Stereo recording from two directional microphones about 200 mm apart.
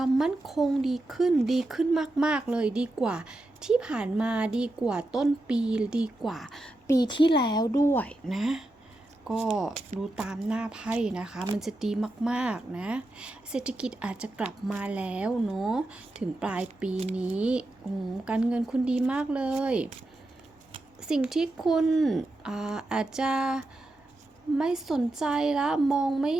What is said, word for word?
ความมั่นคงดีขึ้นดีขึ้นมากๆเลยดีกว่าที่ผ่านมาดีกว่าต้นปีดีกว่าปีที่แล้วด้วยนะก็ดูตามหน้าไพ่นะคะมันจะดีมากๆนะเศรษฐกิจอาจจะกลับมาแล้วเนาะถึงปลายปีนี้การเงินคุณดีมากเลยสิ่งที่คุณ อา, อาจจะไม่สนใจละมองไม่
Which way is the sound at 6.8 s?
20° left (ahead or behind).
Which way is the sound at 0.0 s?
Centre (ahead or behind).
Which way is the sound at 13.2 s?
5° right (ahead or behind).